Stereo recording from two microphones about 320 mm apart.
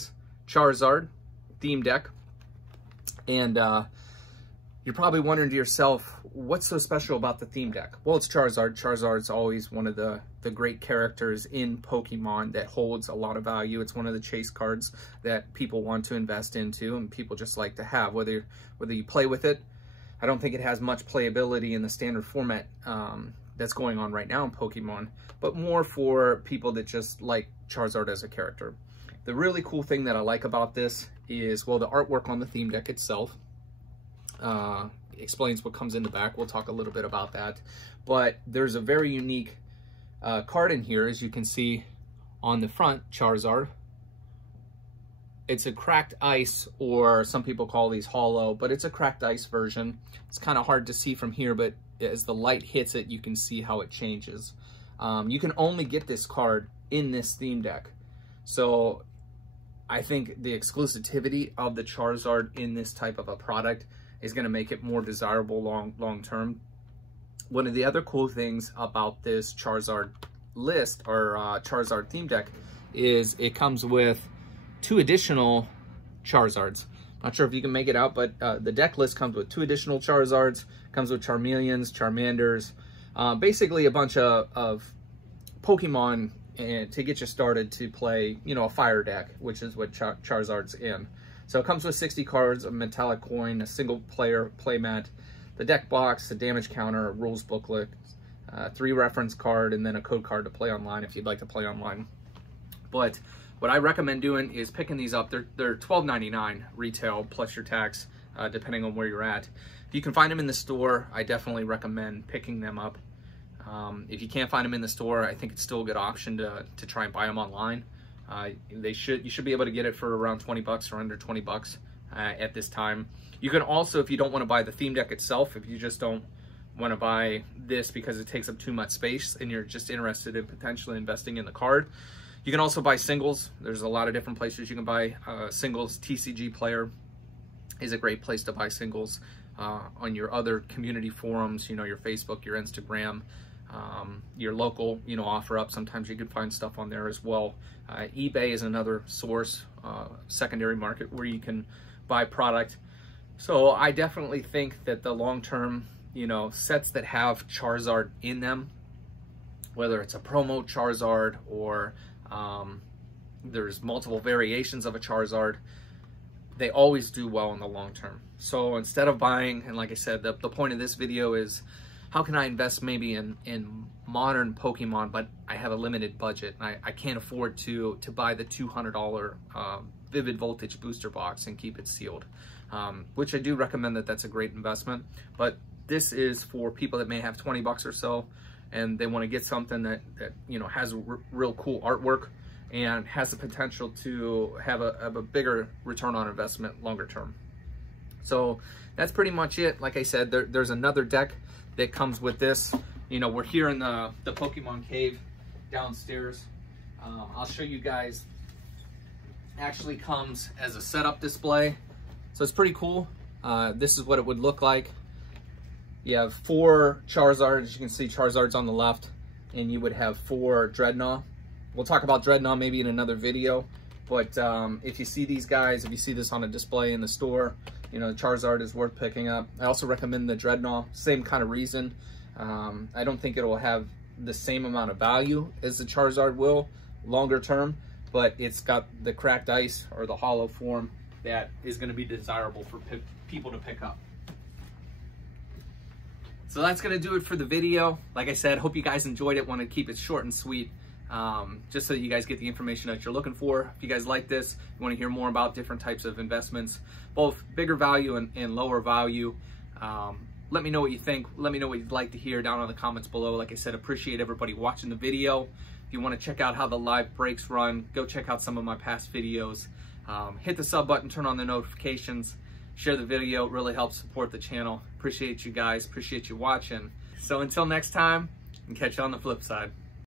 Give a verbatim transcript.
Charizard theme deck. And uh, you're probably wondering to yourself, what's so special about the theme deck? Well, it's Charizard. Charizard's always one of the, the great characters in Pokemon that holds a lot of value. It's one of the chase cards that people want to invest into and people just like to have, whether, whether you play with it. I don't think it has much playability in the standard format um, that's going on right now in Pokemon, but more for people that just like Charizard as a character. The really cool thing that I like about this is, well, the artwork on the theme deck itself uh, explains what comes in the back. We'll talk a little bit about that. But there's a very unique uh, card in here, as you can see on the front, Charizard. It's a cracked ice, or some people call these hollow, but it's a cracked ice version. It's kind of hard to see from here, but as the light hits it, you can see how it changes. Um, you can only get this card in this theme deck. So I think the exclusivity of the Charizard in this type of a product is going to make it more desirable long, long term. One of the other cool things about this Charizard list, or uh, Charizard theme deck, is it comes with two additional Charizards. Not sure if you can make it out, but uh, the deck list comes with two additional Charizards, comes with Charmeleons, Charmanders, uh, basically a bunch of, of Pokemon and to get you started to play, you know, a fire deck, which is what Char Charizard's in. So it comes with sixty cards, a metallic coin, a single player playmat, the deck box, a damage counter, a rules booklet, uh, three reference card, and then a code card to play online if you'd like to play online. But what I recommend doing is picking these up. They're, they're twelve ninety-nine retail plus your tax, uh, depending on where you're at. If you can find them in the store, I definitely recommend picking them up. Um, if you can't find them in the store, I think it's still a good option to, to try and buy them online. Uh, they should, you should be able to get it for around twenty bucks or under twenty bucks uh, at this time. You can also, if you don't want to buy the theme deck itself, if you just don't want to buy this because it takes up too much space and you're just interested in potentially investing in the card, you can also buy singles. There's a lot of different places you can buy uh, singles. T C G Player is a great place to buy singles. Uh, on your other community forums, you know, your Facebook, your Instagram, um, your local, you know, OfferUp. Sometimes you can find stuff on there as well. Uh, eBay is another source, uh, secondary market where you can buy product. So I definitely think that the long-term, you know, sets that have Charizard in them, whether it's a promo Charizard or um, there's multiple variations of a Charizard, they always do well in the long term. So instead of buying, and like I said, the, the point of this video is how can I invest maybe in, in modern Pokemon, but I have a limited budget. And I, I can't afford to, to buy the two hundred dollar um, Vivid Voltage booster box and keep it sealed, um, which I do recommend that that's a great investment. But this is for people that may have twenty bucks or so and they want to get something that, that you know, has r real cool artwork and has the potential to have a, have a bigger return on investment longer term. So that's pretty much it. Like I said, there, there's another deck that comes with this. You know, we're here in the, the Pokemon Cave downstairs. Uh, I'll show you guys. Actually comes as a setup display. So it's pretty cool. Uh, this is what it would look like. You have four Charizards. As you can see, Charizard's on the left, and you would have four Dreadnought. We'll talk about Dreadnought maybe in another video, but um, if you see these guys, if you see this on a display in the store, you know, Charizard is worth picking up. I also recommend the Dreadnought, same kind of reason. Um, I don't think it will have the same amount of value as the Charizard will longer term, but it's got the cracked ice or the hollow form that is going to be desirable for people to pick up. So that's going to do it for the video. Like I said, hope you guys enjoyed it. Want to keep it short and sweet. Um, just so you guys get the information that you're looking for. If you guys like this, you want to hear more about different types of investments, both bigger value and, and lower value, um, let me know what you think. Let me know what you'd like to hear down in the comments below. Like I said, appreciate everybody watching the video. If you want to check out how the live breaks run, go check out some of my past videos. Um, hit the sub button, turn on the notifications, share the video. It really helps support the channel. Appreciate you guys. Appreciate you watching. So until next time, and catch you on the flip side.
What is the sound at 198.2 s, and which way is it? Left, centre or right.
Speech, centre.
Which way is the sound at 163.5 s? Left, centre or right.
Centre.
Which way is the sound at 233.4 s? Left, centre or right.
Centre.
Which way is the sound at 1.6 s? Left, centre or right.
Centre.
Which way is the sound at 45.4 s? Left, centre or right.
Right.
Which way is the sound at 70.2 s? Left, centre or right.
Centre.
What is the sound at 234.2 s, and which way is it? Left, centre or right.
Speech, centre.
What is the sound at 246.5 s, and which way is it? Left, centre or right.
Speech, centre.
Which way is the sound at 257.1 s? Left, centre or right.
Centre.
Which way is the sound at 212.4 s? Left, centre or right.
Centre.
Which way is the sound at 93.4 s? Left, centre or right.
Centre.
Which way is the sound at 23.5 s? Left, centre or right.
Centre.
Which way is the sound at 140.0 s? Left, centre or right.
Centre.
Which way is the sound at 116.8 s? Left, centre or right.
Centre.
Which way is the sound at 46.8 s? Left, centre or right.
Centre.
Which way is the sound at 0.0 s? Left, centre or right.
Centre.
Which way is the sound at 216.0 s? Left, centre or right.
Centre.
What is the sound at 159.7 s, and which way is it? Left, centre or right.
Speech, centre.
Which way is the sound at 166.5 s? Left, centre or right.
Centre.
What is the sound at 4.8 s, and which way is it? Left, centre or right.
Speech, centre.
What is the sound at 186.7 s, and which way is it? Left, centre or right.
Speech, centre.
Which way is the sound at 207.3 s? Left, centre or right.
Centre.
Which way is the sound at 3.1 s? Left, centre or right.
Centre.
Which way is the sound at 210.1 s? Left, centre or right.
Centre.